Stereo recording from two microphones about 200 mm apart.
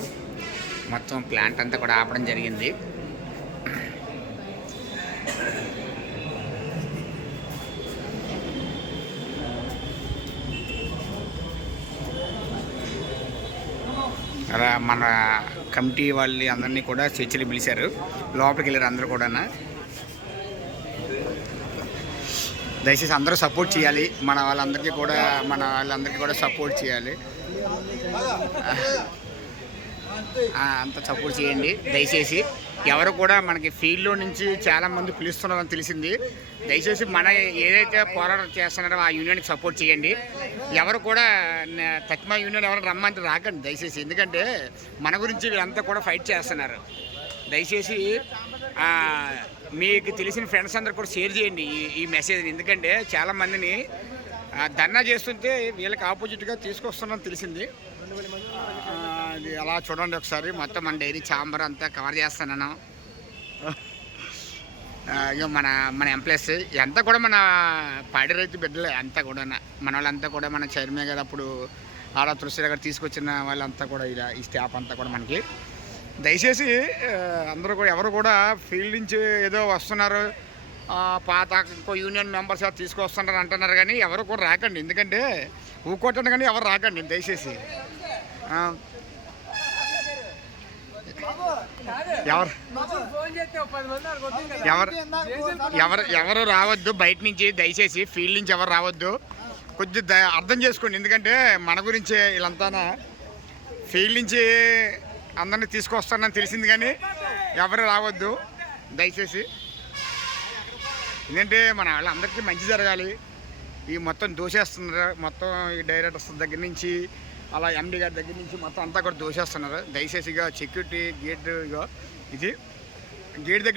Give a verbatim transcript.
మొత్తం ప్లాంట్ అంతా కూడా ఆపడం జరిగింది. అలా మన కమిటీ వాళ్ళు అందరినీ కూడా చర్చలు పిలిచారు, లోపలికి వెళ్ళారు అందరూ కూడా. దయచేసి అందరూ సపోర్ట్ చేయాలి, మన వాళ్ళందరికీ కూడా మన వాళ్ళందరికీ కూడా సపోర్ట్ చేయాలి, అంత సపోర్ట్ చేయండి దయచేసి. ఎవరు కూడా మనకి ఫీల్డ్లో నుంచి చాలామంది పిలుస్తున్నారని తెలిసింది. దయచేసి మన ఏదైతే పోరాటం చేస్తున్నారో ఆ యూనియన్కి సపోర్ట్ చేయండి. ఎవరు కూడా తక్మా యూనియన్ ఎవరు రమ్మంటే రాకండి దయచేసి, ఎందుకంటే మన గురించి వీళ్ళంతా కూడా ఫైట్ చేస్తున్నారు. దయచేసి మీకు తెలిసిన ఫ్రెండ్స్ అందరు కూడా షేర్ చేయండి ఈ మెసేజ్ని, ఎందుకంటే చాలామందిని ధర్నా చేస్తుంటే వీళ్ళకి ఆపోజిట్గా తీసుకొస్తున్నారని తెలిసింది. అది అలా చూడండి ఒకసారి, మొత్తం మన డైరీ ఛాంబర్ అంతా కవర్ చేస్తున్నాను. ఇక మన మన ఎంప్లాయీస్ అంతా కూడా మన పాడి రైతు బిడ్డలే అంతా కూడా, మన వాళ్ళంతా కూడా మన చైర్మన్ గారు అప్పుడు ఆడ తులసి గారు తీసుకొచ్చిన వాళ్ళంతా కూడా ఇలా ఈ స్టాఫ్ అంతా కూడా మనకి. దయచేసి అందరూ కూడా ఎవరు కూడా ఫీల్డ్ నుంచి ఏదో వస్తున్నారు, పాత ఇంకో యూనియన్ మెంబర్స్ తీసుకొస్తున్నారు అంటున్నారు, కానీ ఎవరు కూడా రాకండి, ఎందుకంటే ఊకొట్టండి కానీ ఎవరు రాకండి దయచేసి. ఎవరు ఎవరు ఎవరు ఎవరు రావద్దు బయట నుంచి, దయచేసి ఫీల్డ్ నుంచి ఎవరు రావద్దు, కొద్దిగా అర్థం చేసుకోండి, ఎందుకంటే మన గురించే వీళ్ళంతా ఫీల్డ్ నుంచి అందరినీ తీసుకొస్తానని తెలిసింది, కానీ ఎవరు రావద్దు దయచేసి. ఎందుకంటే మన వాళ్ళందరికీ మంచి జరగాలి. ఈ మొత్తం దోషేస్తున్నారు, మొత్తం ఈ డైరెక్టర్స్ దగ్గర నుంచి అలా ఎండి గారి దగ్గర నుంచి మొత్తం అంతా కూడా దోషేస్తున్నారు. దయచేసి ఇక సెక్యూరిటీ గేట్ ఇక ఇది గేట్ దగ్గర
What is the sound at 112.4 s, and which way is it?
Speech, 30° right (ahead or behind).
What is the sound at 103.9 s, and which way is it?
Speech, 5° left (ahead or behind).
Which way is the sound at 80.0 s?
25° right (ahead or behind).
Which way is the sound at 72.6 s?
50° right (ahead or behind).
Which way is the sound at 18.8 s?
50° right (ahead or behind).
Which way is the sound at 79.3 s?
30° right (ahead or behind).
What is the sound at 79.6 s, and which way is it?
Speech, 55° right (ahead or behind).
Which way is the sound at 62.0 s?
Centre (ahead or behind).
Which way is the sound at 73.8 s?
40° right (ahead or behind).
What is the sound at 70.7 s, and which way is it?
Speech, centre (ahead or behind).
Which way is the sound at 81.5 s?
Centre (ahead or behind).